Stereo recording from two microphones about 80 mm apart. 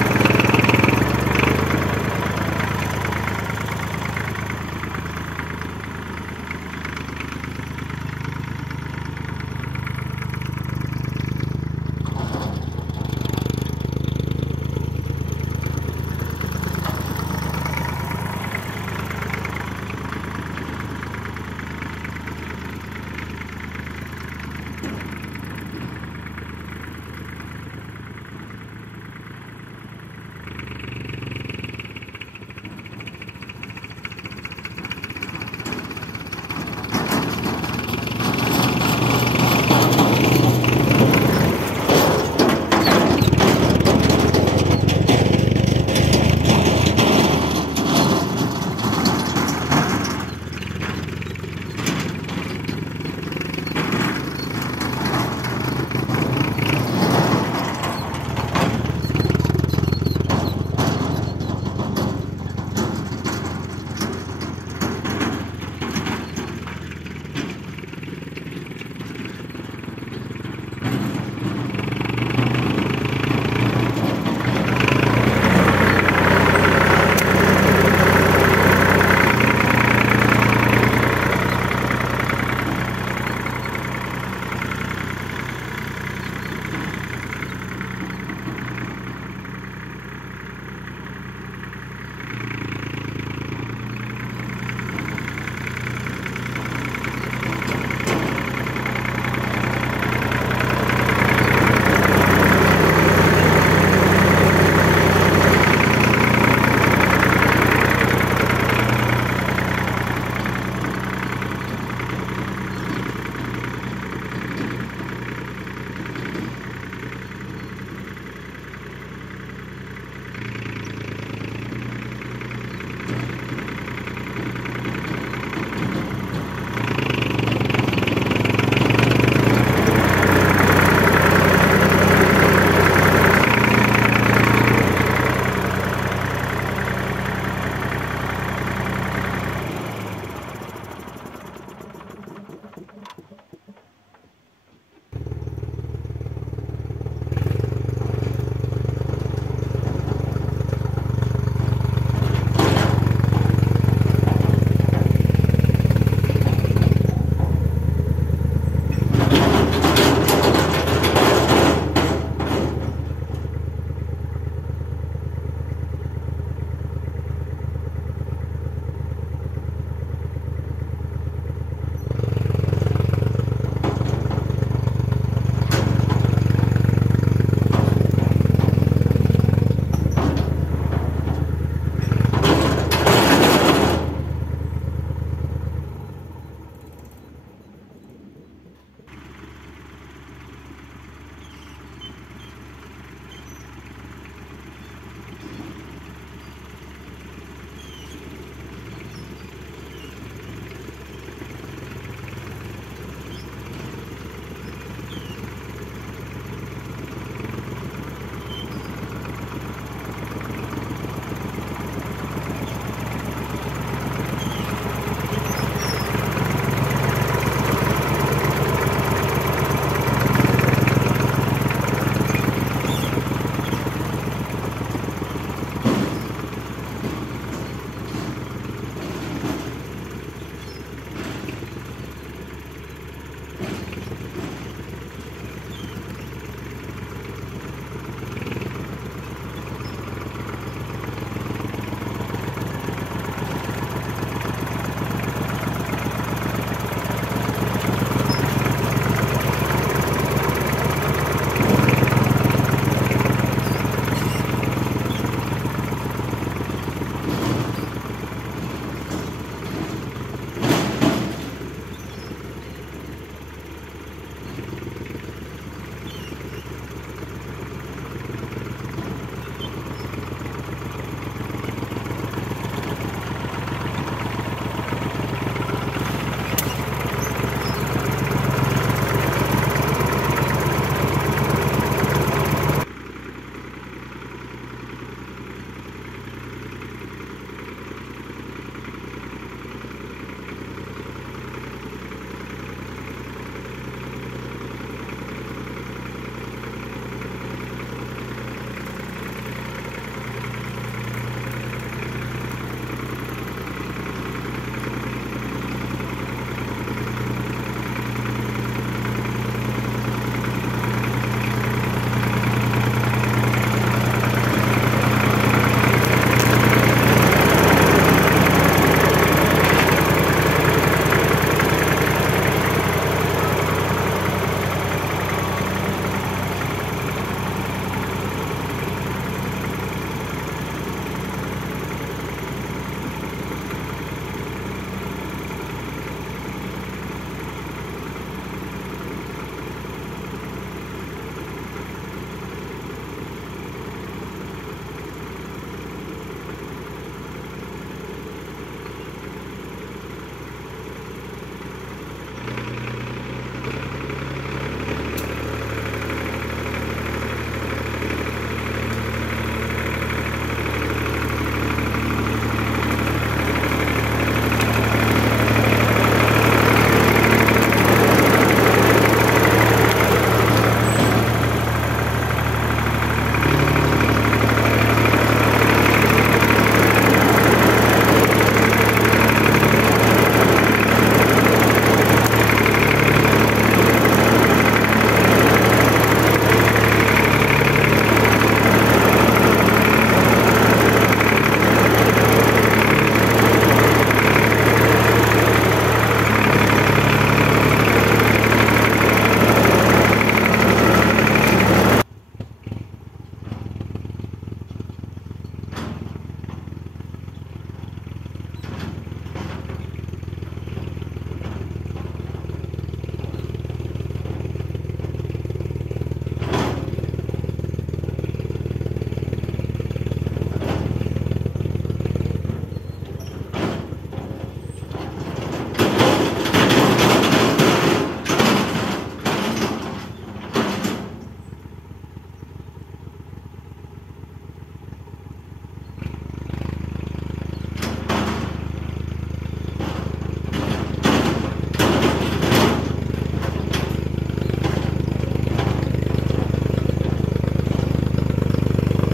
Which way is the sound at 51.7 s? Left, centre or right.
Centre.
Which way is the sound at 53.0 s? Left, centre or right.
Left.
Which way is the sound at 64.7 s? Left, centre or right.
Right.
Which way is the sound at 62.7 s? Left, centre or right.
Right.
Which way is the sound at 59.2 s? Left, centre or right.
Right.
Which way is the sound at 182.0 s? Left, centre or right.
Left.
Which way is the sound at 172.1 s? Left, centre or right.
Left.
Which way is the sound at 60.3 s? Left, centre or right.
Right.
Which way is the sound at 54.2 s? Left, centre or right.
Left.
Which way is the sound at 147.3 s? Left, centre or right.
Left.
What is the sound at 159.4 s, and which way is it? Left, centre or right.
Vehicle, centre.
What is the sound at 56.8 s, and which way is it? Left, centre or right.
Vehicle, left.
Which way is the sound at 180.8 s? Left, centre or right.
Left.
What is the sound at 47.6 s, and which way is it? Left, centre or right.
Vehicle, right.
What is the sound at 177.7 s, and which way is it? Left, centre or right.
Vehicle, left.